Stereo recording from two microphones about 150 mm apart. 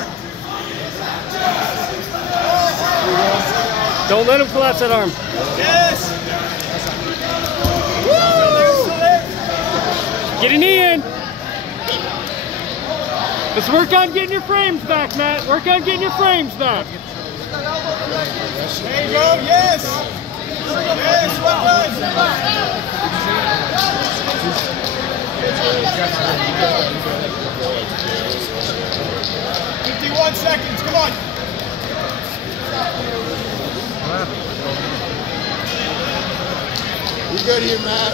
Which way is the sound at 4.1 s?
30° right (ahead or behind).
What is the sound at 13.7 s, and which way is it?
Speech, 55° right (ahead or behind).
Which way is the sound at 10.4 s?
40° right (ahead or behind).